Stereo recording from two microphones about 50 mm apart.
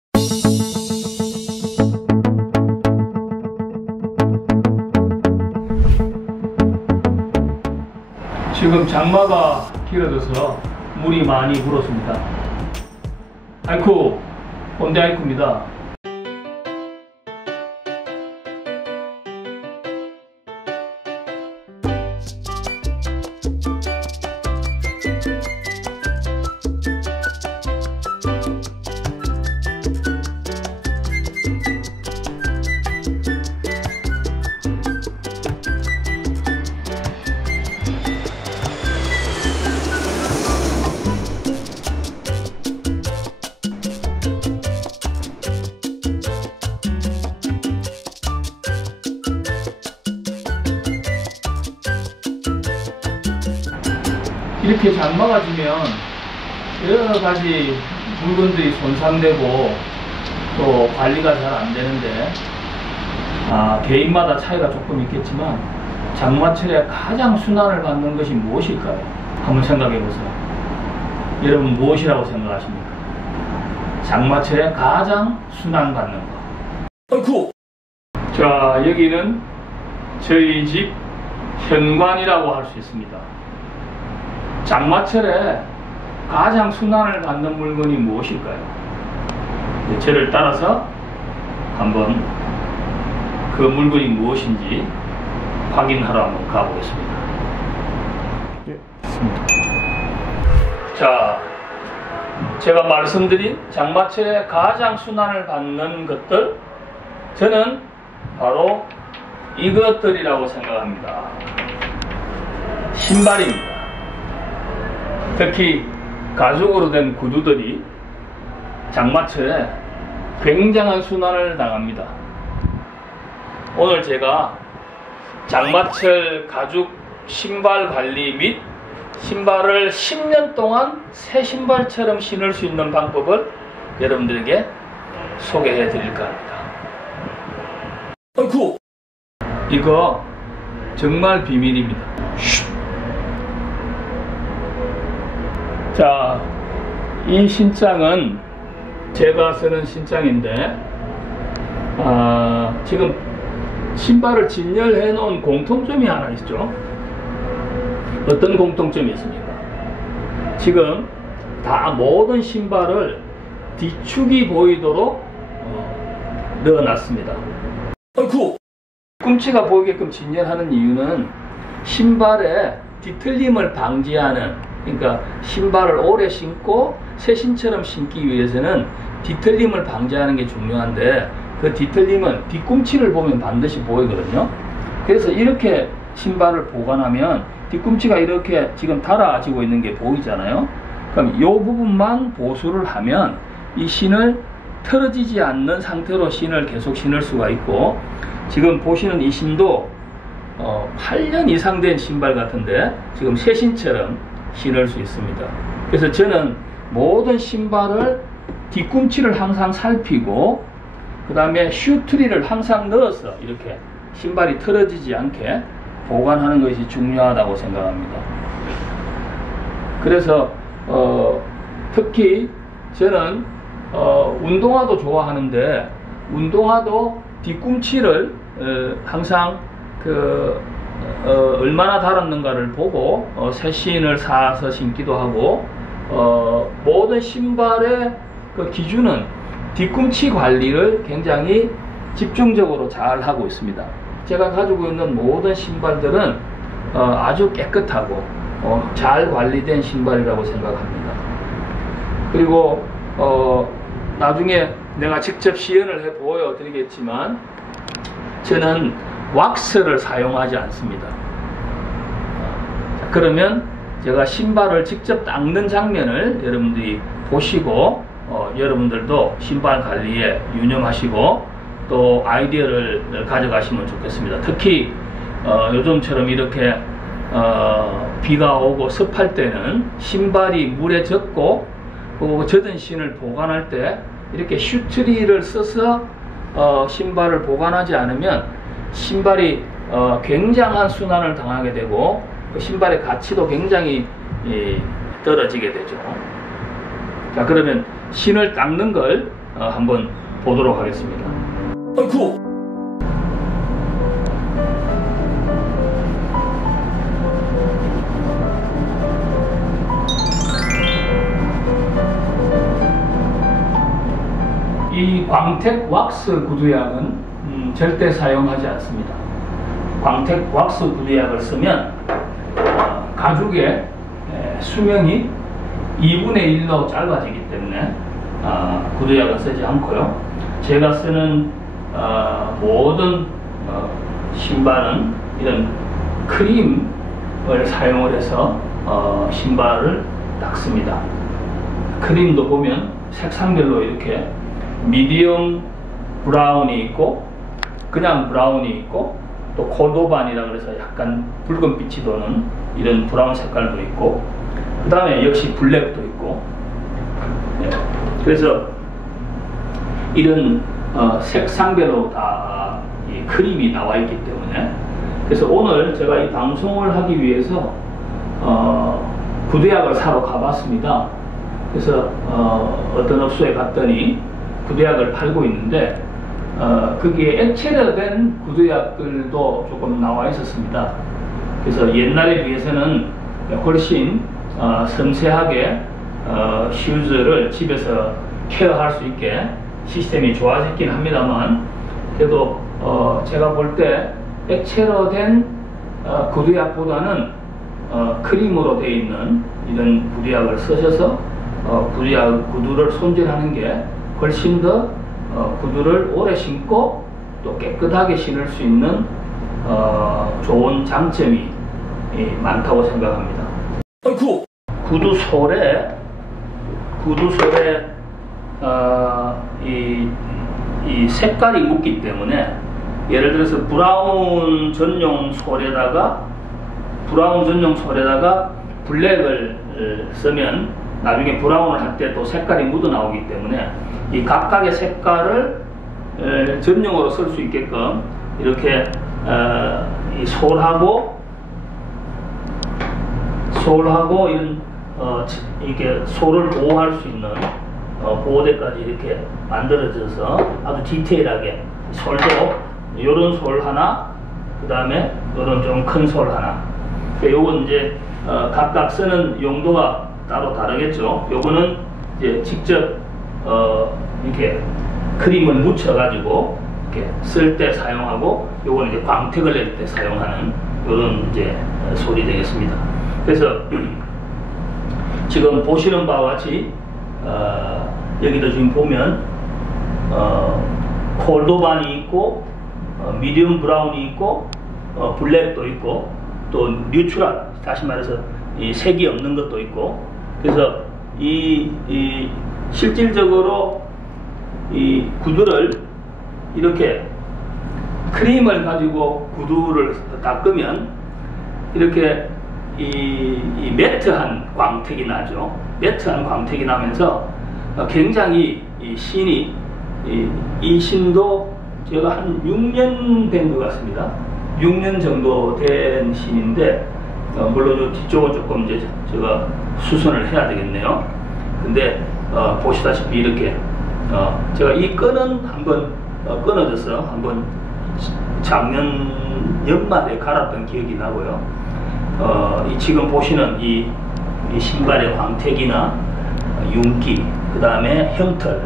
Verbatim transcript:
지금 장마가 길어져서 물이 많이 불었습니다. 아이쿠, 온대 아이쿠입니다. 이렇게 장마가 지면 여러 가지 물건들이 손상되고 또 관리가 잘 안 되는데, 아, 개인마다 차이가 조금 있겠지만 장마철에 가장 순환을 받는 것이 무엇일까요? 한번 생각해 보세요. 여러분 무엇이라고 생각하십니까? 장마철에 가장 순환받는 거. 어이쿠! 자, 여기는 저희 집 현관이라고 할 수 있습니다. 장마철에 가장 순환을 받는 물건이 무엇일까요? 저를 따라서 한번 그 물건이 무엇인지 확인하러 한번 가보겠습니다. 예, 좋습니다. 자, 제가 말씀드린 장마철에 가장 순환을 받는 것들, 저는 바로 이것들이라고 생각합니다. 신발입니다. 특히 가죽으로 된 구두들이 장마철에 굉장한 순환을 당합니다. 오늘 제가 장마철 가죽 신발 관리 및 신발을 십 년 동안 새 신발처럼 신을 수 있는 방법을 여러분들에게 소개해 드릴까 합니다. 어이쿠! 이거 정말 비밀입니다. 쉿. 자, 이 신장은 제가 쓰는 신장인데, 아, 지금 신발을 진열해 놓은 공통점이 하나 있죠. 어떤 공통점이 있습니까? 지금 다 모든 신발을 뒤축이 보이도록 어, 넣어놨습니다. 어이쿠! 꿈치가 보이게끔 진열하는 이유는 신발의 뒤틀림을 방지하는, 그러니까 신발을 오래 신고 새 신처럼 신기 위해서는 뒤틀림을 방지하는 게 중요한데, 그 뒤틀림은 뒤꿈치를 보면 반드시 보이거든요. 그래서 이렇게 신발을 보관하면 뒤꿈치가 이렇게 지금 달아지고 있는 게 보이잖아요. 그럼 이 부분만 보수를 하면 이 신을 틀어지지 않는 상태로 신을 계속 신을 수가 있고, 지금 보시는 이 신도 어, 팔 년 이상 된 신발 같은데 지금 새 신처럼 신을 수 있습니다. 그래서 저는 모든 신발을 뒤꿈치를 항상 살피고, 그 다음에 슈트리를 항상 넣어서 이렇게 신발이 틀어지지 않게 보관하는 것이 중요하다고 생각합니다. 그래서 어, 특히 저는 어, 운동화도 좋아하는데, 운동화도 뒤꿈치를 어, 항상 그 어, 얼마나 달았는가를 보고 어, 새 신을 사서 신기도 하고, 어, 모든 신발의 그 기준은 뒤꿈치 관리를 굉장히 집중적으로 잘 하고 있습니다. 제가 가지고 있는 모든 신발들은 어, 아주 깨끗하고 어, 잘 관리된 신발이라고 생각합니다. 그리고 어, 나중에 내가 직접 시연을 해 보여드리겠지만, 저는 왁스를 사용하지 않습니다. 자, 그러면 제가 신발을 직접 닦는 장면을 여러분들이 보시고 어, 여러분들도 신발 관리에 유념하시고 또 아이디어를 가져가시면 좋겠습니다. 특히 어, 요즘처럼 이렇게 어, 비가 오고 습할 때는 신발이 물에 젖고 그 젖은 신을 보관할 때 이렇게 슈트리를 써서 어, 신발을 보관하지 않으면 신발이 어, 굉장한 순환을 당하게 되고 그 신발의 가치도 굉장히 이, 떨어지게 되죠. 자, 그러면 신을 닦는 걸 어, 한번 보도록 하겠습니다. 어이쿠! 이 광택 왁스 구두약은 음, 절대 사용하지 않습니다. 광택 왁스 구두약을 쓰면 어, 가죽의 에, 수명이 이분의 일로 짧아지기 때문에 어, 구두약은 쓰지 않고요. 제가 쓰는 어, 모든 어, 신발은 이런 크림을 사용을 해서 어, 신발을 닦습니다. 크림도 보면 색상별로 이렇게 미디엄 브라운이 있고 그냥 브라운이 있고 또 코도반이라 그래서 약간 붉은빛이 도는 이런 브라운 색깔도 있고 그 다음에 역시 블랙도 있고 네. 그래서 이런 어, 색상별로 다 이 크림이 나와 있기 때문에 그래서 오늘 제가 이 방송을 하기 위해서 어, 구두약을 사러 가봤습니다. 그래서 어, 어떤 업소에 갔더니 구두약을 팔고 있는데 어, 거기에 액체로 된 구두약들도 조금 나와 있었습니다. 그래서 옛날에 비해서는 훨씬 어, 섬세하게 어, 슈즈를 집에서 케어할 수 있게 시스템이 좋아졌긴 합니다만 그래도 어, 제가 볼 때 액체로 된 어, 구두약보다는 어, 크림으로 되어 있는 이런 구두약을 쓰셔서 어, 구두약, 구두를 손질하는 게 훨씬 더 어, 구두를 오래 신고 또 깨끗하게 신을 수 있는 어, 좋은 장점이 예, 많다고 생각합니다. 어이쿠! 구두 솔에 구두 솔에 어, 이, 이 색깔이 묻기 때문에 예를 들어서 브라운 전용 솔에다가 브라운 전용 솔에다가 블랙을 쓰면 나중에 브라운을 할 때 또 색깔이 묻어 나오기 때문에 이 각각의 색깔을 에, 전용으로 쓸 수 있게끔 이렇게 어, 이 솔하고 솔하고 이런 어, 이렇게 솔을 보호할 수 있는 어, 보호대까지 이렇게 만들어져서 아주 디테일하게 솔도 요런 솔 하나 그 다음에 요런 좀 큰 솔 하나 요건 이제 어, 각각 쓰는 용도가 따로 다르겠죠. 요거는 이제 직접 어, 이렇게 크림을 묻혀가지고 이렇게 쓸 때 사용하고 요거는 이제 광택을 낼 때 사용하는 요런 이제 솔이 되겠습니다. 그래서 지금 보시는 바와 같이 어, 여기도 지금 보면 어, 콜도반이 있고 어, 미디움 브라운이 있고 어, 블랙도 있고 또 뉴트럴 다시 말해서 이 색이 없는 것도 있고 그래서 이, 이 실질적으로 이 구두를 이렇게 크림을 가지고 구두를 닦으면 이렇게 이, 이 매트한 광택이 나죠. 매트한 광택이 나면서 굉장히 이 신이 이, 이 신도 제가 한 육 년 된 것 같습니다. 육 년 정도 된 신인데 어, 물론 저 뒤쪽은 조금 이제 제가 수선을 해야 되겠네요. 근데 어, 보시다시피 이렇게 어, 제가 이 끈은 한번 어, 끊어져서 한번 작년 연말에 갈았던 기억이 나고요. 어, 이 지금 보시는 이, 이 신발의 광택이나 어, 윤기, 그 다음에 형털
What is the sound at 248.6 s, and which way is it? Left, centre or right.
Speech, right.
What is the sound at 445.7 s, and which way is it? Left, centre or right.
Speech, right.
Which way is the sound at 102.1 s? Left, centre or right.
Right.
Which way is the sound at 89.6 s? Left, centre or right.
Right.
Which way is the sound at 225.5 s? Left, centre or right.
Left.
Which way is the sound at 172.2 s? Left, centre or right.
Centre.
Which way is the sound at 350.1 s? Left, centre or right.
Centre.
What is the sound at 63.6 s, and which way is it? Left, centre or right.
A man's voice, right.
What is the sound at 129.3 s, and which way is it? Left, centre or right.
Speech, centre.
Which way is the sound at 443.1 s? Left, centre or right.
Right.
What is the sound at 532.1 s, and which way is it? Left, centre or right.
A man's voice, right.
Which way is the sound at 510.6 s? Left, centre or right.
Right.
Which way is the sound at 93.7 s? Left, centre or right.
Right.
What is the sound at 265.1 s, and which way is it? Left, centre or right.
Speech, centre.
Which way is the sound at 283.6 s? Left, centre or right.
Centre.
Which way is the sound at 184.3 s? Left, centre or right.
Left.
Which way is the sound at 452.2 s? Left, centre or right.
Right.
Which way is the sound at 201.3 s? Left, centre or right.
Centre.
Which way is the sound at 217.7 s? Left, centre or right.
Right.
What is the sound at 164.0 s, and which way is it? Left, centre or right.
A man's voice, left.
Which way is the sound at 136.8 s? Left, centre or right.
Left.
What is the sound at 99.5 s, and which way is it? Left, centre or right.
Wind chime, right.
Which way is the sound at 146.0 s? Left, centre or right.
Left.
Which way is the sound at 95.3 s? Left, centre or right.
Right.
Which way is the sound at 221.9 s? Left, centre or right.
Left.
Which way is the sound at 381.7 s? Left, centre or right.
Right.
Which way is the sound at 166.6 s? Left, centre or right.
Left.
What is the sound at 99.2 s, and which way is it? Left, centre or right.
Chime, right.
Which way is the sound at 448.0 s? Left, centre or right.
Right.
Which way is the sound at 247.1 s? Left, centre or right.
Left.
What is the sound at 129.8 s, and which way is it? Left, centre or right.
A man's voice, left.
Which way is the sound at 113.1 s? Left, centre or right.
Centre.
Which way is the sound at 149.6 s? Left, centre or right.
Centre.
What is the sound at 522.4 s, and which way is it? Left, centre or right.
A man's voice, right.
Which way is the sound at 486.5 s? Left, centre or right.
Right.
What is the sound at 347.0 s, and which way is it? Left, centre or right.
Speech, left.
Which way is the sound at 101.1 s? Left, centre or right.
Right.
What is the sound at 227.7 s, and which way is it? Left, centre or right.
Speech, left.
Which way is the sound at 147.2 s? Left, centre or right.
Left.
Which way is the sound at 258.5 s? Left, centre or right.
Right.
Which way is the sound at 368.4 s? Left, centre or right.
Right.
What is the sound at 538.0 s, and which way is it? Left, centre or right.
Speech, right.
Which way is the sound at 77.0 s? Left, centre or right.
Centre.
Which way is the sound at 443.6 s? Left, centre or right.
Right.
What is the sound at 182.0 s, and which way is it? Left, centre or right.
Speech, right.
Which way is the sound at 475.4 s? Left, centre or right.
Right.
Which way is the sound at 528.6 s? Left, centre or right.
Right.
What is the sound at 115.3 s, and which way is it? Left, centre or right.
A man's voice, left.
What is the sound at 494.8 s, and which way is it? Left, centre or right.
A man's voice, right.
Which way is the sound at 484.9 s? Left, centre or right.
Right.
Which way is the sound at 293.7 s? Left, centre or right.
Left.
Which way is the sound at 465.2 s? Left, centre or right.
Right.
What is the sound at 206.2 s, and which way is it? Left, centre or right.
A man's voice, right.